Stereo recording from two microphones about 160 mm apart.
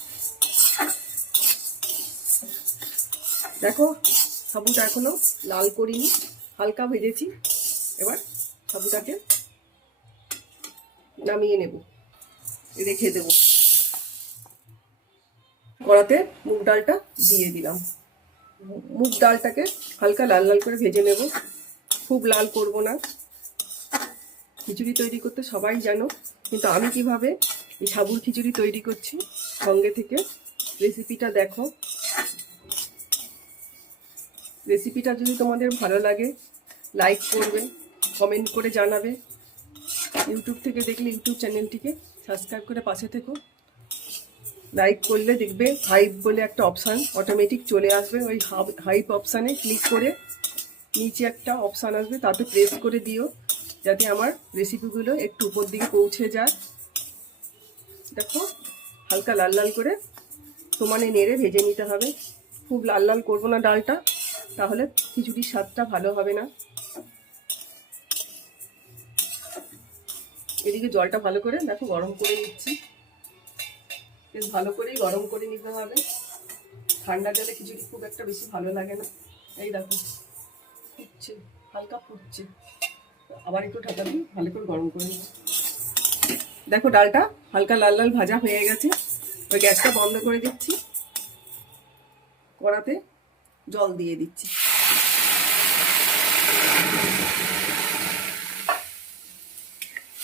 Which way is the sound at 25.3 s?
65° right (ahead or behind).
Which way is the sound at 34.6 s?
75° right (ahead or behind).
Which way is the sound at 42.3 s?
90° right.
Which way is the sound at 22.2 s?
60° right (ahead or behind).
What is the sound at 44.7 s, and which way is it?
Speech, 65° right (ahead or behind).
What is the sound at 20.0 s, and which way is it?
Speech, 75° right (ahead or behind).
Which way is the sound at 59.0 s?
65° right (ahead or behind).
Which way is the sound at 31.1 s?
65° right (ahead or behind).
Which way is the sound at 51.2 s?
70° right (ahead or behind).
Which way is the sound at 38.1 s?
80° right.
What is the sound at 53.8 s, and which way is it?
Speech, 75° right (ahead or behind).